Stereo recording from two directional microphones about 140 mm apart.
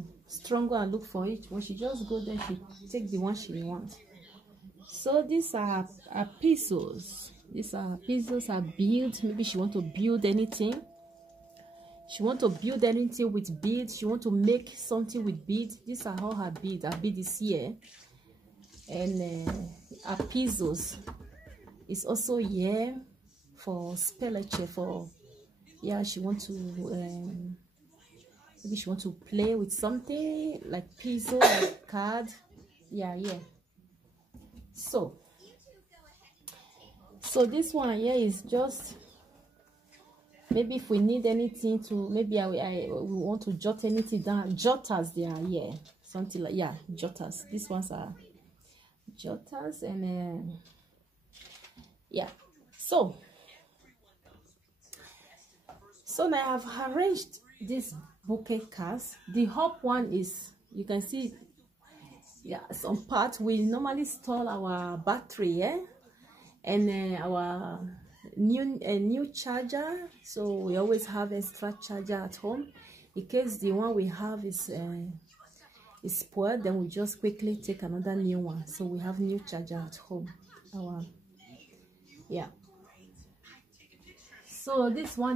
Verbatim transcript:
strong go and look for it. When she just go there, she take the one she wants. So these are, are pizzos. These are pizzos are built. Maybe she want to build anything. She want to build anything with beads. She want to make something with beads. These are all her beads. Her bead is here. And uh, her pizzos is also here for speleche. For yeah, she want to um, maybe she want to play with something like pizzo, like card. Yeah, yeah. So, so this one here is just. Maybe if we need anything to, maybe I, I we want to jot anything down. Jotters, they are here. Something like, yeah, jotters. These ones are jotters. And uh, yeah. So, so now I have arranged this bouquet cards. The top one is, you can see, yeah, some part we normally store our battery, yeah, and uh, our new a new charger. So we always have extra charger at home in case the one we have is uh, is spoiled. Then we just quickly take another new one. So we have new charger at home. Our yeah. So this one.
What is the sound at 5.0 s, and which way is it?
A woman's voice, 40° right (ahead or behind).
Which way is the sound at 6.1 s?
60° right (ahead or behind).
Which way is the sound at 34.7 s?
25° right (ahead or behind).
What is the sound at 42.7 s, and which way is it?
Speech, 25° right (ahead or behind).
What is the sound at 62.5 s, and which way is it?
Speech, 25° right (ahead or behind).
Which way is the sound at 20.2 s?
30° right (ahead or behind).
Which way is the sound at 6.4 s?
50° right (ahead or behind).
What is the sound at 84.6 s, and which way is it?
A woman's voice, 10° right (ahead or behind).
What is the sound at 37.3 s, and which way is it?
Speech, 30° right (ahead or behind).